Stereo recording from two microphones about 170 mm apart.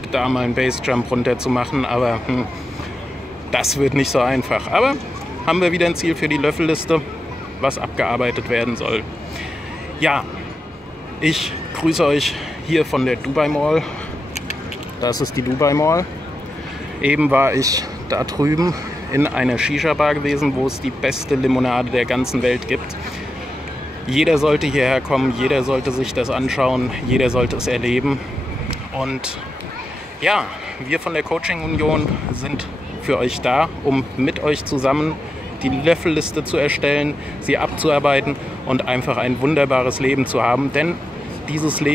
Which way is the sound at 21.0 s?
Centre (ahead or behind).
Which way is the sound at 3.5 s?
Centre (ahead or behind).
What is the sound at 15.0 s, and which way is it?
Speech, 20° left (ahead or behind).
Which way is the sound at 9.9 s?
5° right (ahead or behind).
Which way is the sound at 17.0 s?
10° right (ahead or behind).